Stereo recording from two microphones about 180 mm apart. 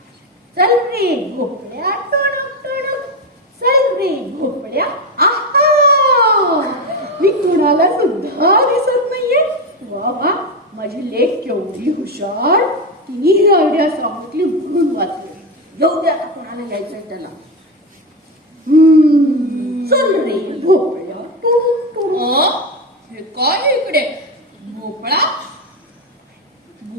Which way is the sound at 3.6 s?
60° right (ahead or behind).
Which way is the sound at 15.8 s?
60° right (ahead or behind).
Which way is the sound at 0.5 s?
60° right (ahead or behind).